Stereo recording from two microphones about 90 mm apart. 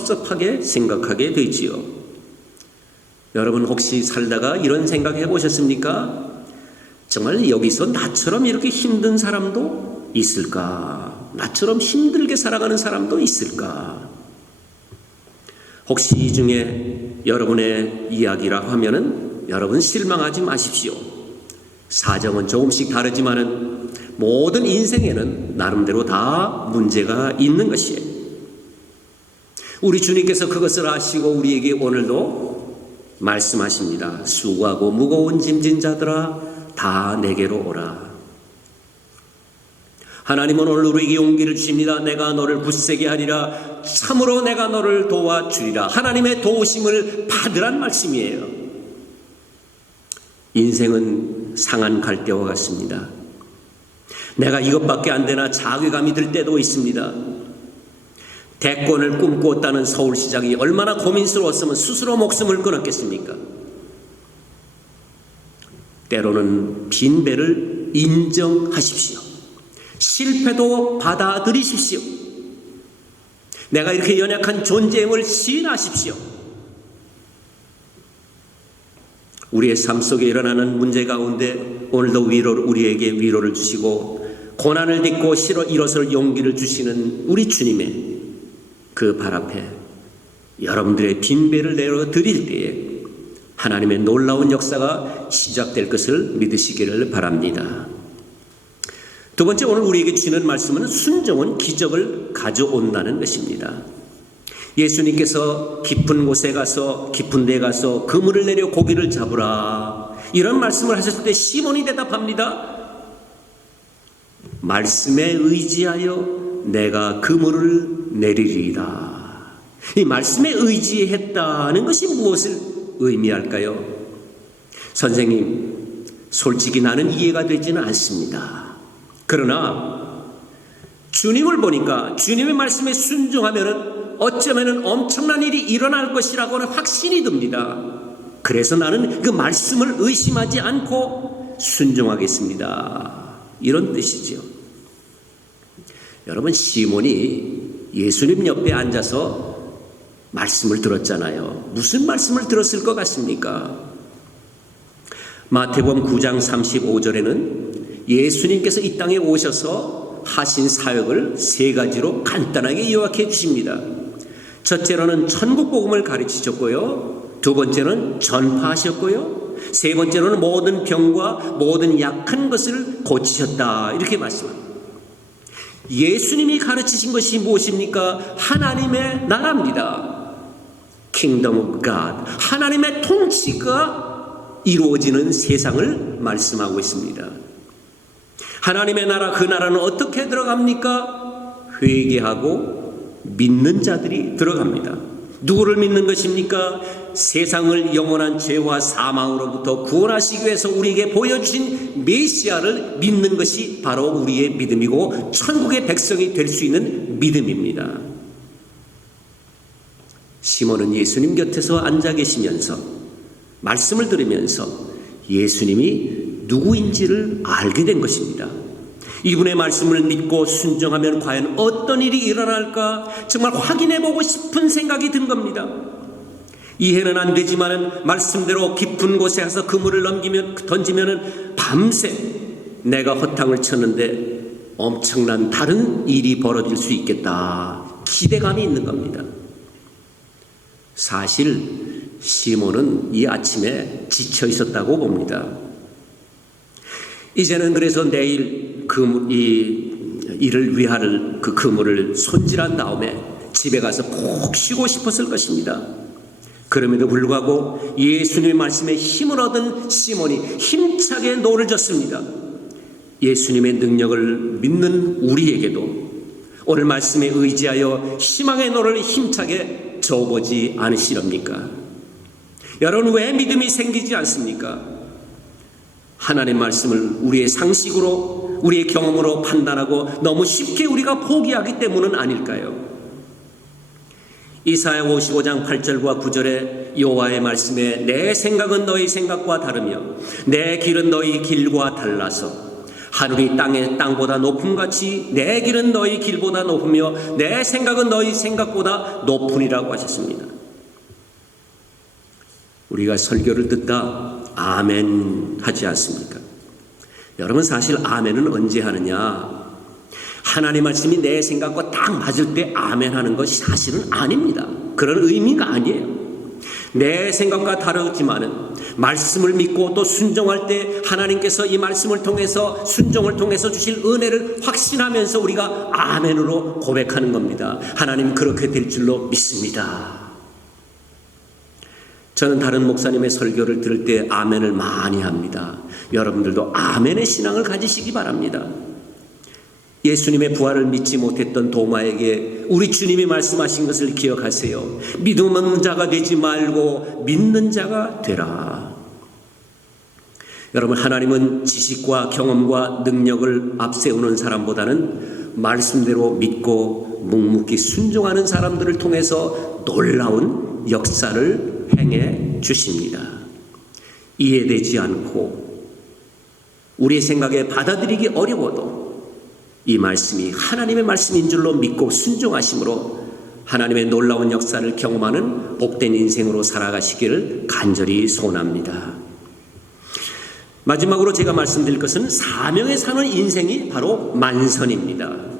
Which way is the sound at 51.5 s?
25° left (ahead or behind).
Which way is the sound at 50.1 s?
25° left (ahead or behind).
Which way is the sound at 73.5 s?
25° left (ahead or behind).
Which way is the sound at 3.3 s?
25° left (ahead or behind).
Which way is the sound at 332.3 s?
25° left (ahead or behind).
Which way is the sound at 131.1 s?
25° left (ahead or behind).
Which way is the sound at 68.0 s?
25° left (ahead or behind).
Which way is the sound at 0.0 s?
25° left (ahead or behind).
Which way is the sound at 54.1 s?
25° left (ahead or behind).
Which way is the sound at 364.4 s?
25° left (ahead or behind).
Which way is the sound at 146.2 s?
25° left (ahead or behind).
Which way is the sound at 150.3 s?
25° left (ahead or behind).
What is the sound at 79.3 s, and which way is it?
A man's voice, 25° left (ahead or behind).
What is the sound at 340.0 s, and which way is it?
A man's voice, 25° left (ahead or behind).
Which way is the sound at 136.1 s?
25° left (ahead or behind).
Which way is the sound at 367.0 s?
25° left (ahead or behind).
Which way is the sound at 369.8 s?
25° left (ahead or behind).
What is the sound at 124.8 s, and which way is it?
A man's voice, 25° left (ahead or behind).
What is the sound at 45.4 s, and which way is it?
A man's voice, 25° left (ahead or behind).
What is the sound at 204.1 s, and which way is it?
A man's voice, 25° left (ahead or behind).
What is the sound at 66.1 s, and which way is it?
A man's voice, 25° left (ahead or behind).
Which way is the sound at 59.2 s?
25° left (ahead or behind).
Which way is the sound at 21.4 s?
25° left (ahead or behind).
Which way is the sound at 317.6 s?
25° left (ahead or behind).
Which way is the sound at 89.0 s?
25° left (ahead or behind).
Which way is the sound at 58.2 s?
25° left (ahead or behind).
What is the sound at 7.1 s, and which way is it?
Speech, 25° left (ahead or behind).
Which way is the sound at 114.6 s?
25° left (ahead or behind).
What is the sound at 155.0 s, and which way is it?
A man's voice, 25° left (ahead or behind).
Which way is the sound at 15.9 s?
25° left (ahead or behind).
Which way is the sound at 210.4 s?
25° left (ahead or behind).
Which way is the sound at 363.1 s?
25° left (ahead or behind).